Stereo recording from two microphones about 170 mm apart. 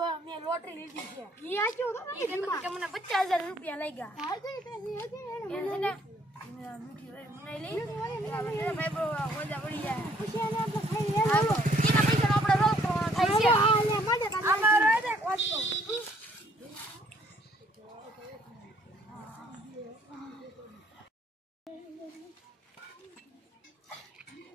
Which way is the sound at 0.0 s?
25° right (ahead or behind).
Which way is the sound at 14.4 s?
10° right (ahead or behind).